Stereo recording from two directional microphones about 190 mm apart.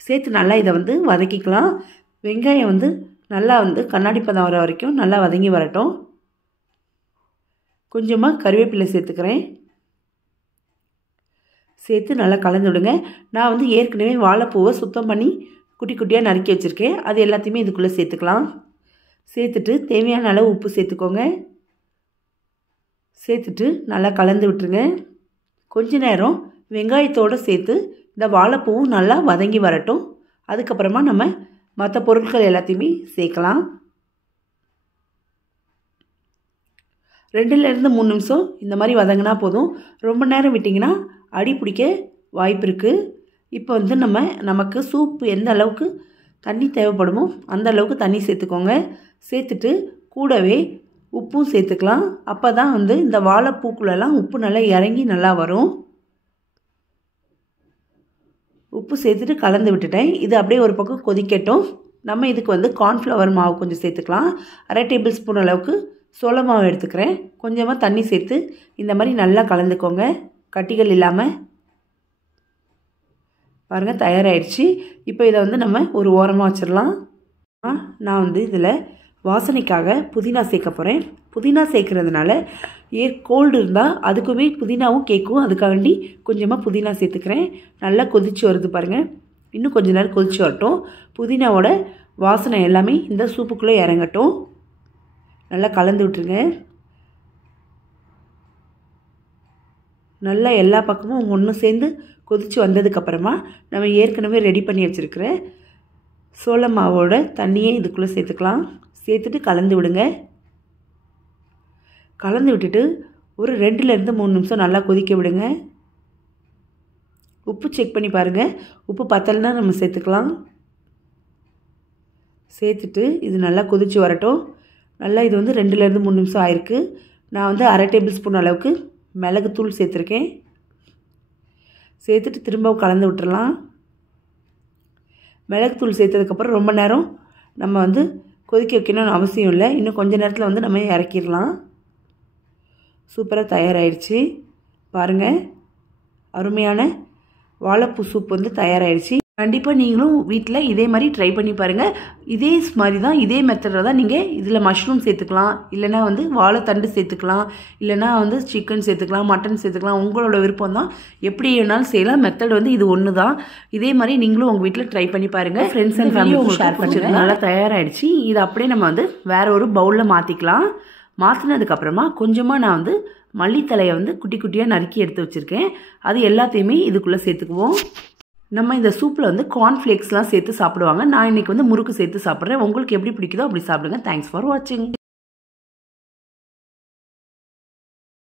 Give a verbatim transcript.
சேர்த்து நல்லா இதை வந்து வதக்கிக்கலாம். வெங்காயம் வந்து நல்லா வந்து கண்ணாடி பதம் வர வரைக்கும் நல்லா வதங்கி வரட்டும். கொஞ்சமாக கருவேப்பிலை சேர்த்துக்கிறேன். சேர்த்து நல்லா கலந்து விடுங்க. நான் வந்து ஏற்கனவே வாழைப்பூவை சுத்தம் பண்ணி குட்டி குட்டியாக நறுக்கி வச்சுருக்கேன். அது எல்லாத்தையுமே இதுக்குள்ளே சேர்த்துக்கலாம். சேர்த்துட்டு தேவையான அளவு உப்பு சேர்த்துக்கோங்க. சேர்த்துட்டு நல்லா கலந்து விட்டுருங்க. கொஞ்ச நேரம் வெங்காயத்தோடு சேர்த்து இந்த வாழைப்பூவும் நல்லா வதங்கி வரட்டும். அதுக்கப்புறமா நம்ம மற்ற பொருட்கள் எல்லாத்தையுமே சேர்க்கலாம். ரெண்டுலேருந்து மூணு நிமிஷம் இந்த மாதிரி வதங்கினா போதும். ரொம்ப நேரம் விட்டிங்கன்னா அடி பிடிக்க வாய்ப்பு இருக்குது. இப்போ வந்து நம்ம நமக்கு சூப்பு எந்த அளவுக்கு தண்ணி தேவைப்படுமோ அந்த அளவுக்கு தண்ணி சேர்த்துக்கோங்க. சேர்த்துட்டு கூடவே உப்பும் சேர்த்துக்கலாம். அப்போ தான் வந்து இந்த வாழைப்பூக்குள்ளெல்லாம் உப்பு நல்லா இறங்கி நல்லா வரும். உப்பு சேர்த்துட்டு கலந்து விட்டுட்டேன். இது அப்படியே ஒரு பக்கம் கொதிக்கட்டும். நம்ம இதுக்கு வந்து கார்ன்ஃப்ளவர் மாவு கொஞ்சம் சேர்த்துக்கலாம். அரை டேபிள் ஸ்பூன் அளவுக்கு சோள மாவு எடுத்துக்கிறேன். கொஞ்சமாக தண்ணி சேர்த்து இந்த மாதிரி நல்லா கலந்துக்கோங்க, கட்டிகள் இல்லாமல். பாருங்கள், தயாராகிடுச்சு. இப்போ இதை வந்து நம்ம ஒரு ஓரமாக வச்சிடலாம். நான் வந்து இதில் வாசனைக்காக புதினா சேர்க்க போகிறேன். புதினா சேர்க்குறதுனால ஏ கோல்டு இருந்தால் அதுக்குமே புதினாவும் கேட்கும். அதுக்காண்டி கொஞ்சமாக புதினா சேர்த்துக்கிறேன். நல்லா கொதிச்சு வருது பாருங்கள். இன்னும் கொஞ்சம் நேரம் கொதிச்சு வரட்டும். புதினாவோட வாசனை எல்லாமே இந்த சூப்புக்குள்ளே இறங்கட்டும். நல்லா கலந்து விட்டுருங்க. நல்லா எல்லா பக்கமும் ஒன்று சேர்ந்து கொதித்து வந்ததுக்கப்புறமா நம்ம ஏற்கனவே ரெடி பண்ணி வச்சுருக்கிற சோள மாவோட தண்ணியை இதுக்குள்ளே சேர்த்துக்கலாம். சேர்த்துட்டு கலந்து விடுங்க. கலந்து விட்டுட்டு ஒரு ரெண்டுலேருந்து மூணு நிமிஷம் நல்லா கொதிக்க விடுங்க. உப்பு செக் பண்ணி பாருங்கள். உப்பு பத்தலைன்னா நம்ம சேர்த்துக்கலாம். சேர்த்துட்டு இது நல்லா கொதித்து வரட்டும். நல்லா இது வந்து ரெண்டுலேருந்து மூணு நிமிஷம் ஆயிருக்கு. நான் வந்து அரை டேபிள் ஸ்பூன் அளவுக்கு மிளகுத்தூள் சேர்த்துருக்கேன். சேர்த்துட்டு திரும்ப கலந்து விட்டுறலாம். மிளகுத்தூள் சேர்த்ததுக்கப்புறம் ரொம்ப நேரம் நம்ம வந்து கொதிக்க வைக்கணும்னு அவசியம் இல்லை. இன்னும் கொஞ்சம் நேரத்தில் வந்து நம்ம இறக்கிடலாம். சூப்பராக தயாராகிடுச்சு. பாருங்கள், அருமையான வாழைப்பூ சூப் வந்து தயாராகிடுச்சு. கண்டிப்பாக நீங்களும் வீட்டில் இதே மாதிரி ட்ரை பண்ணி பாருங்கள். இதே மாதிரி தான், இதே மெத்தடில் தான் நீங்கள் இதில் மஷ்ரூம் சேர்த்துக்கலாம், இல்லைனா வந்து வாழைத்தண்டு சேர்த்துக்கலாம், இல்லைனா வந்து சிக்கன் சேர்த்துக்கலாம், மட்டன் சேர்த்துக்கலாம். உங்களோட விருப்பம் தான். எப்படி வேணாலும் செய்யலாம். மெத்தட் வந்து இது ஒன்று தான். இதே மாதிரி நீங்களும் உங்கள் வீட்டில் ட்ரை பண்ணி பாருங்கள். ஃப்ரெண்ட்ஸ் அண்ட் ஃபேமிலி உங்களுக்கு ஷேர் பண்ணிடுங்க. நல்லா தயாராகிடுச்சு. இது அப்படியே நம்ம வந்து வேறு ஒரு பவுலில் மாற்றிக்கலாம். மாற்றினதுக்கப்புறமா கொஞ்சமாக நான் வந்து மல்லித்தலையை வந்து குட்டி குட்டியாக நறுக்கி எடுத்து வச்சுருக்கேன். அது எல்லாத்தையுமே இதுக்குள்ளே சேர்த்துக்குவோம். நம்ம இந்த சூப்பில் வந்து கார்ன்ஃப்ளேக்ஸ்லாம் சேர்த்து சாப்பிடுவாங்க. நான் இன்றைக்கி வந்து முறுக்கு சேர்த்து சாப்பிட்றேன். உங்களுக்கு எப்படி பிடிக்குதோ அப்படி சாப்பிடுங்க. தேங்க்ஸ் ஃபார் வாட்சிங்.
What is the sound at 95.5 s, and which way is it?
Speech, 15° right (ahead or behind).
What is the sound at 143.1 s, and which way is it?
Speech, 15° right (ahead or behind).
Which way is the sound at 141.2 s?
15° right (ahead or behind).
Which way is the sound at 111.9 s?
10° right (ahead or behind).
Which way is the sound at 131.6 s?
15° right (ahead or behind).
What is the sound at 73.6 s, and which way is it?
Speech, 10° right (ahead or behind).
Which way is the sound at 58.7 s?
5° right (ahead or behind).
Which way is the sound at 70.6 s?
10° right (ahead or behind).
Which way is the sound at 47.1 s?
Centre (ahead or behind).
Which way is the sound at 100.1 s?
15° right (ahead or behind).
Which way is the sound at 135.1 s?
15° right (ahead or behind).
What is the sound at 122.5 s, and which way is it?
Speech, 15° right (ahead or behind).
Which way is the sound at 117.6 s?
10° right (ahead or behind).